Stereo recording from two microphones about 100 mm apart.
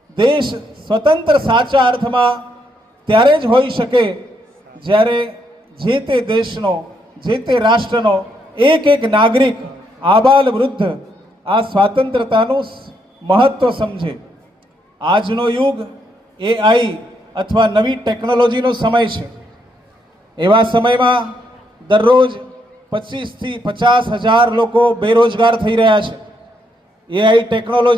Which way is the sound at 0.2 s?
55° right (ahead or behind).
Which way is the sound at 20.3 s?
55° right (ahead or behind).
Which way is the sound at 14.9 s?
55° right (ahead or behind).